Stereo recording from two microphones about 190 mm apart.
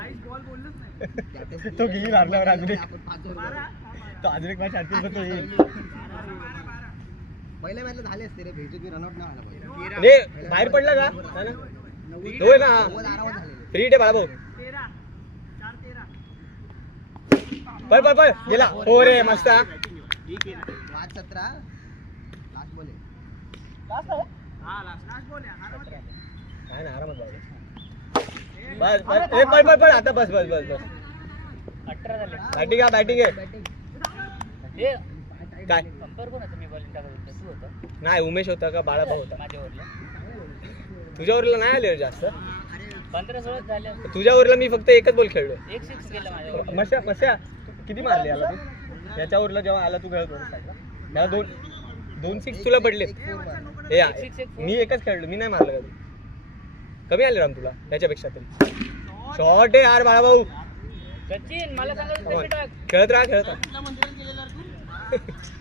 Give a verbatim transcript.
तो घेईल हारल्यावर अजून एक तो अजून एक मॅच हारतील तर तो येईल. पहिल्या मॅचला झाले असते रे भेटू की रनआउट नाही आला पाहिजे रे. बाहेर पडला का होय ना फ्री डे बाळा भाऊ. पळ पळ पळ गेला हो रे मस्त. पाच सतरा लास्ट बॉल आहे. हा लास्ट बॉल आहे. आरामात काय ना आरामात बॉल बस बस ए पळ पळ पळ आता बस बस बस बस. अठरा झाले. बॅटिंग आहे बॅटिंग आहे. हे काय अंपायर कोण होतं? मी बॉलिंग टाकत होतो. तू होता नाही उमेश होता का बाळाभाऊ होता? माझ्या ओव्हरला तुझ्या ओव्हरला नाही आले जास्त. पंधरा सोळा झाले तुझ्या ओव्हरला. मी फक्त एकच बॉल खेळलो. एक सिक्स गेला माझ्या. मस्या मस्या किती मारले याला तू? याच्या ओव्हरला जेव्हा आला तू खेळत होता त्याला दोन दोन सिक्स तुला पडले. हे मी एकच खेळलो. मी नाही मारलं कधी. कमी आले राम तुला त्याच्यापेक्षा तरी. शॉर्ट आहे यार बाळाभाऊ. सचिन मला सांगा खेळत राहा खेळत राहा.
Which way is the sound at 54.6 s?
60° left (ahead or behind).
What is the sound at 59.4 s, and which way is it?
A man's voice, 60° left (ahead or behind).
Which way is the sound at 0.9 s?
60° left (ahead or behind).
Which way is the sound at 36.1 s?
40° right (ahead or behind).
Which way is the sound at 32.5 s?
60° left (ahead or behind).